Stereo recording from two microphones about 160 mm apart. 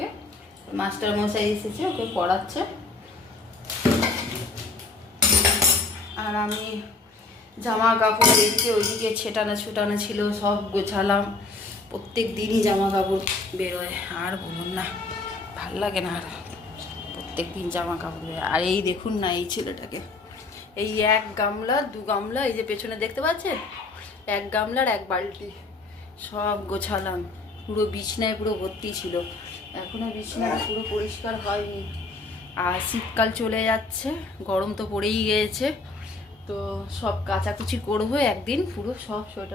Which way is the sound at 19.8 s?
25° left (ahead or behind).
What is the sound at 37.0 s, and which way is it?
A woman's voice, centre (ahead or behind).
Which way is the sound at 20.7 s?
15° left (ahead or behind).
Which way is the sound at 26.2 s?
10° left (ahead or behind).